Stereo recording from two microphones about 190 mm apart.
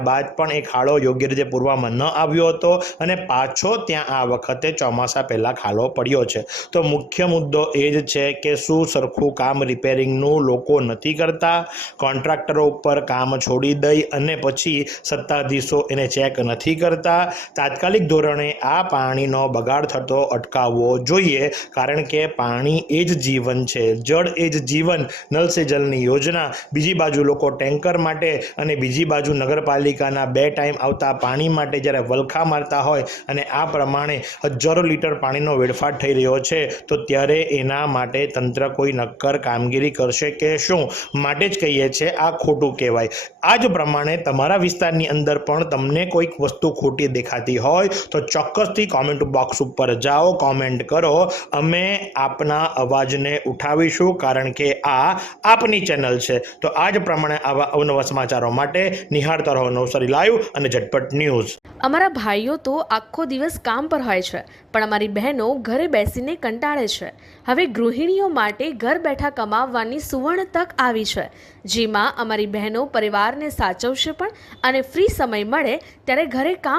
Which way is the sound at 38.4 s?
15° left (ahead or behind).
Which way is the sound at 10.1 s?
25° left (ahead or behind).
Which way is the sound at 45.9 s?
10° left (ahead or behind).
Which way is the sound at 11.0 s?
5° left (ahead or behind).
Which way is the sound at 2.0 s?
10° left (ahead or behind).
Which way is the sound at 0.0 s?
15° left (ahead or behind).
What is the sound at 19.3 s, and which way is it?
Speech, 20° left (ahead or behind).